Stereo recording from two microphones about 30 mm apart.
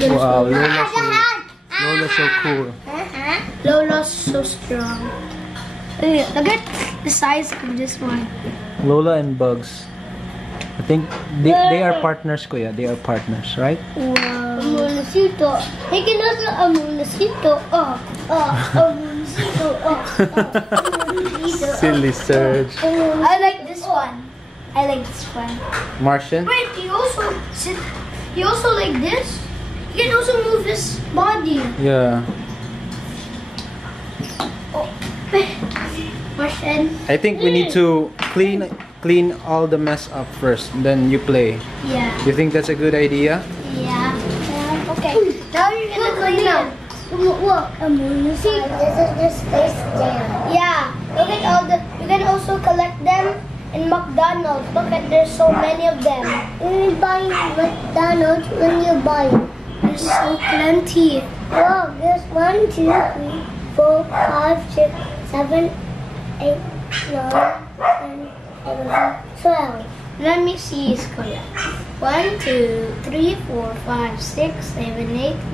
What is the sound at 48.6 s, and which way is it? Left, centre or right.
A child's voice, centre.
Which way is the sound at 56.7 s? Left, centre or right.
Centre.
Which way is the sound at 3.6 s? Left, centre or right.
Right.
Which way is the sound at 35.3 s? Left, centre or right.
Centre.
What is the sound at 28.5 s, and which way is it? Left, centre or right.
A woman's voice, centre.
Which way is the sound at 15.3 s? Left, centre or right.
Right.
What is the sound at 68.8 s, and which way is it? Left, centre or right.
A child's voice, centre.